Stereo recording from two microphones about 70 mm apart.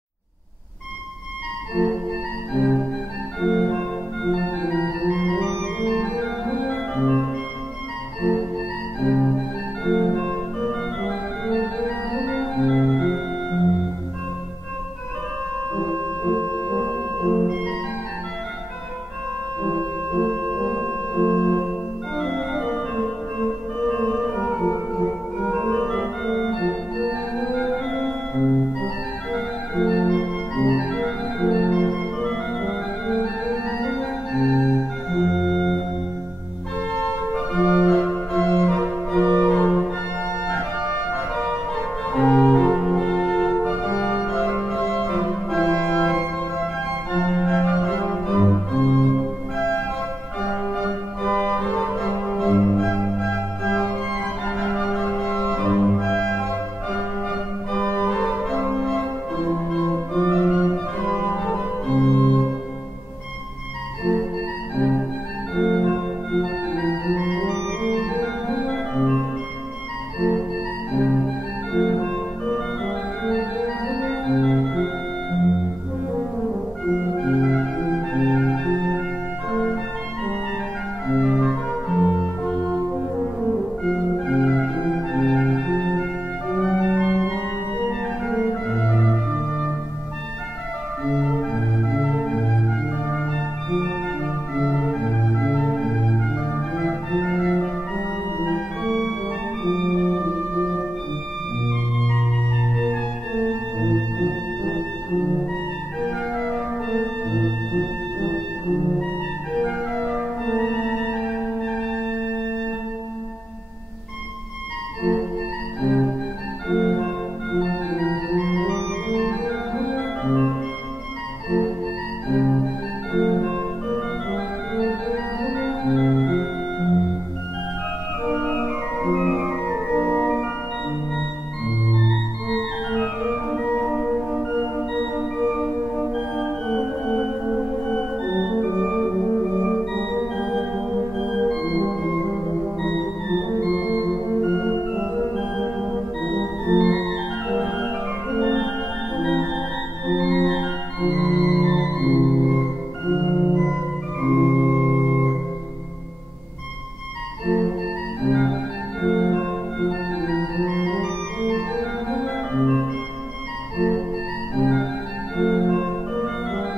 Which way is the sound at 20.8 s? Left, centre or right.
Right.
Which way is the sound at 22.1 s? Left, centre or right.
Centre.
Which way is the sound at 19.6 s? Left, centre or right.
Right.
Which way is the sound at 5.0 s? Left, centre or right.
Centre.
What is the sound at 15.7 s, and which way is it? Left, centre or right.
Music, right.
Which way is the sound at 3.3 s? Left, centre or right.
Centre.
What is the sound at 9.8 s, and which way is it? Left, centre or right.
Organ, centre.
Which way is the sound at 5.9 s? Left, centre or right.
Centre.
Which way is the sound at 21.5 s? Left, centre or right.
Centre.